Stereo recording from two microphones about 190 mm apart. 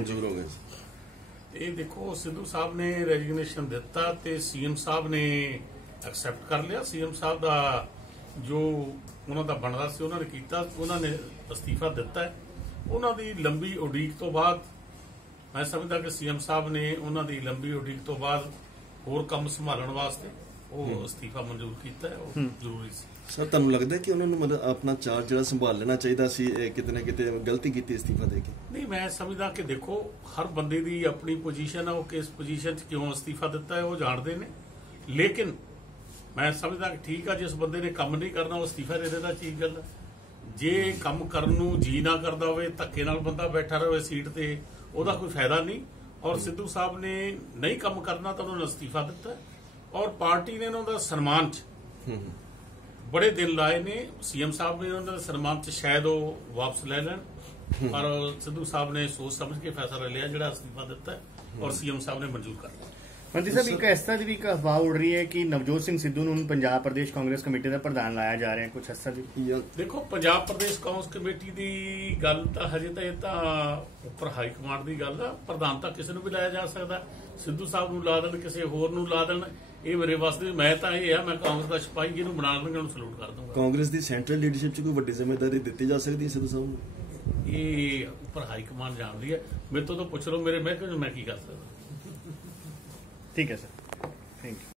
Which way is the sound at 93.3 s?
Centre (ahead or behind).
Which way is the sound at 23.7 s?
60° right (ahead or behind).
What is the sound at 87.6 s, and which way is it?
A man's voice, 5° right (ahead or behind).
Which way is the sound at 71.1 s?
5° right (ahead or behind).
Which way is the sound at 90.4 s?
5° right (ahead or behind).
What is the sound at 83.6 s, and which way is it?
Speech, 65° right (ahead or behind).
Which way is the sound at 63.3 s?
10° right (ahead or behind).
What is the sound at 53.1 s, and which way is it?
Speech, 5° right (ahead or behind).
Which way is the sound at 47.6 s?
Centre (ahead or behind).